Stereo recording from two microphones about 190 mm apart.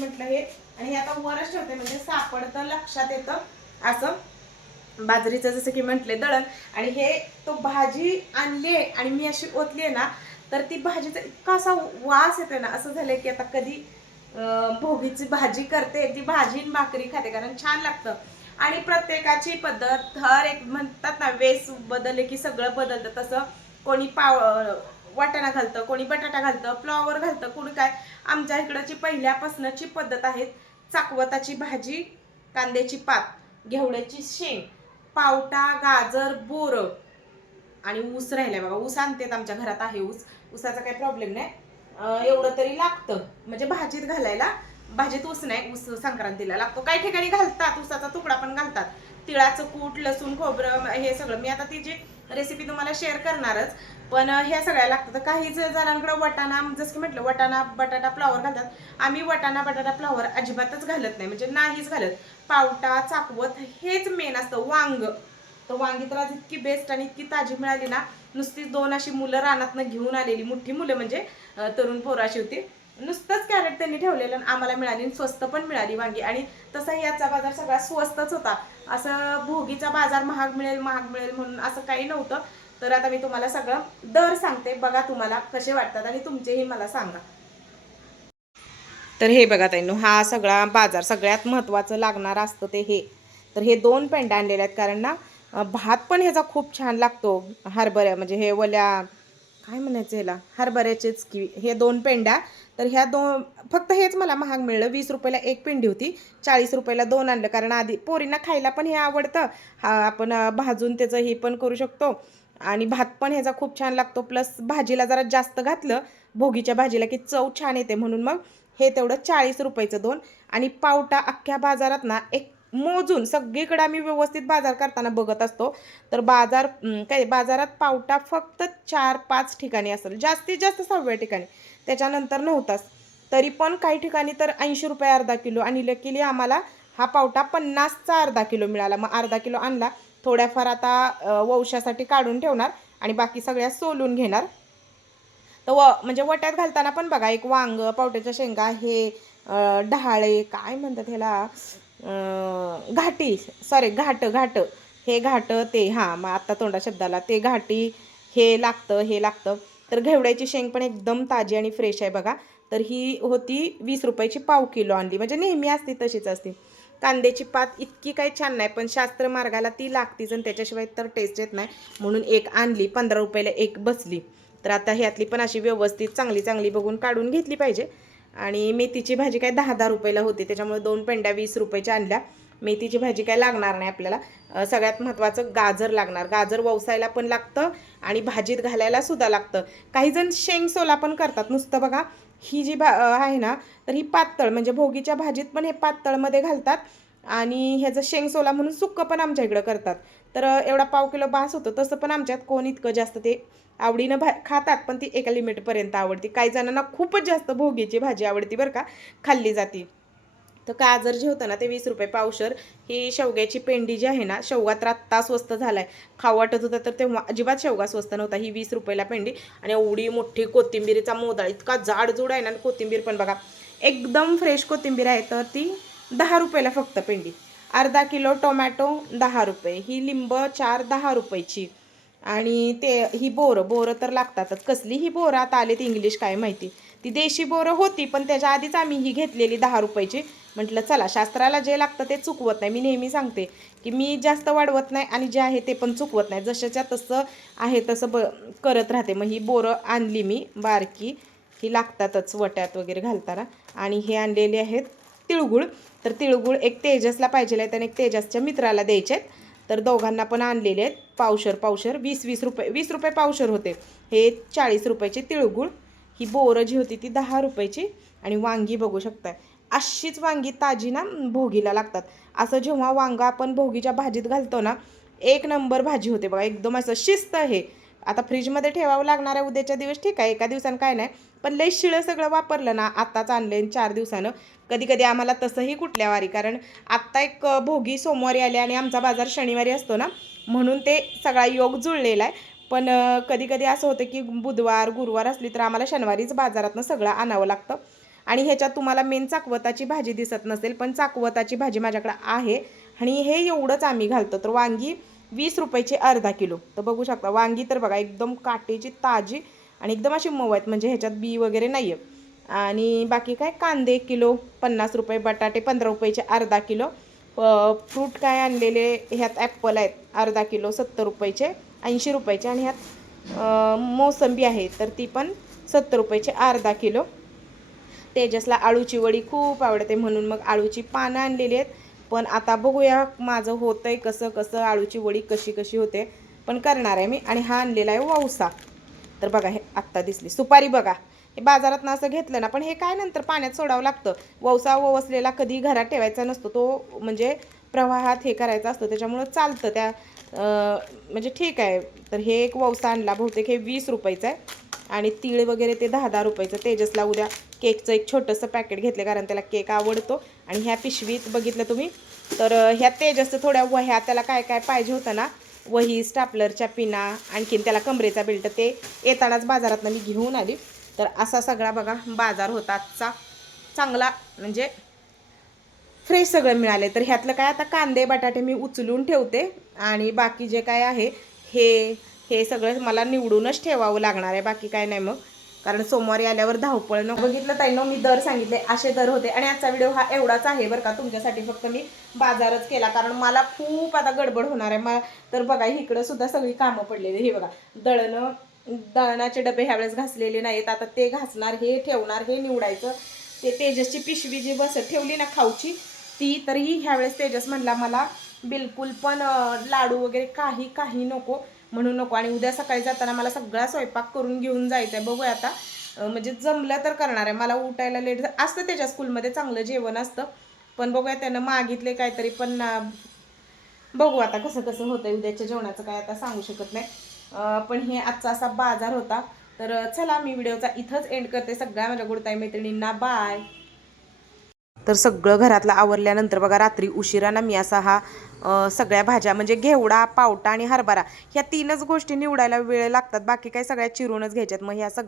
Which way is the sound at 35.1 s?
10° left (ahead or behind).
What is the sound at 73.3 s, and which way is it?
A woman's voice, 10° left (ahead or behind).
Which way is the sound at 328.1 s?
5° right (ahead or behind).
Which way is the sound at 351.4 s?
5° right (ahead or behind).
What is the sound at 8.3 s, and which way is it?
A woman's voice, 20° left (ahead or behind).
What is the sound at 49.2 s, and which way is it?
A woman's voice, 5° left (ahead or behind).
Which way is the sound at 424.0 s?
Centre (ahead or behind).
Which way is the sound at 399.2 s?
5° left (ahead or behind).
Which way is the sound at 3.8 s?
10° left (ahead or behind).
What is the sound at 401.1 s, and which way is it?
Speech, 25° left (ahead or behind).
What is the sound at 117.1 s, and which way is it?
A woman's voice, 10° right (ahead or behind).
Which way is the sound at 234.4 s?
5° right (ahead or behind).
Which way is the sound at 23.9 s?
10° left (ahead or behind).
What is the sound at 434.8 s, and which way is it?
A woman's voice, 15° right (ahead or behind).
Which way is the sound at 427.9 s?
20° left (ahead or behind).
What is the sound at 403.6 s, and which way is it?
Speech, 40° left (ahead or behind).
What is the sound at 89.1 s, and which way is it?
A woman's voice, centre (ahead or behind).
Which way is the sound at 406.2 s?
5° left (ahead or behind).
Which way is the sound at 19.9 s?
5° right (ahead or behind).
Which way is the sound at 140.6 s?
10° right (ahead or behind).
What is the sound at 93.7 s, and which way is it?
Speech, 15° right (ahead or behind).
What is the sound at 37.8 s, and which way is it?
A woman's voice, centre (ahead or behind).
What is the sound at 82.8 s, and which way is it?
A woman's voice, 5° left (ahead or behind).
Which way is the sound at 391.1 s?
40° left (ahead or behind).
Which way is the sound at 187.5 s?
5° right (ahead or behind).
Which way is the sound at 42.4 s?
10° left (ahead or behind).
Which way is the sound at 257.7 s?
5° right (ahead or behind).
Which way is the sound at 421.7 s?
5° left (ahead or behind).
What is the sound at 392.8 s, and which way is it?
Speech, 20° left (ahead or behind).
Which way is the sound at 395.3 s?
15° left (ahead or behind).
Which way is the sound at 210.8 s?
20° right (ahead or behind).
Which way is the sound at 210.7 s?
20° right (ahead or behind).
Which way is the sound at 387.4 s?
15° left (ahead or behind).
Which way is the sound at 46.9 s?
5° left (ahead or behind).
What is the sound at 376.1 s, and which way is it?
A woman's voice, 15° right (ahead or behind).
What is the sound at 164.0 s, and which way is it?
A woman's voice, 10° right (ahead or behind).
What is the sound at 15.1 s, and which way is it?
A woman's voice, 15° left (ahead or behind).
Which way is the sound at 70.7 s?
Centre (ahead or behind).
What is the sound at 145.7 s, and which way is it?
A woman's voice, 5° right (ahead or behind).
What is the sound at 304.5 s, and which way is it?
Speech, 5° right (ahead or behind).